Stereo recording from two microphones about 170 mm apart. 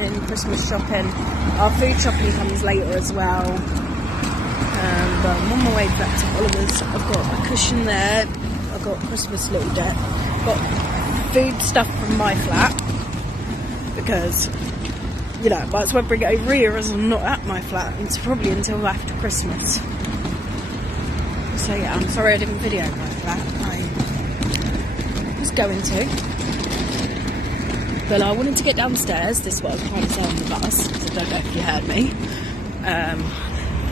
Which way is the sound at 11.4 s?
5° right (ahead or behind).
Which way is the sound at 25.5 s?
25° right (ahead or behind).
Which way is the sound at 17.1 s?
20° right (ahead or behind).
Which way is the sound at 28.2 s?
30° right (ahead or behind).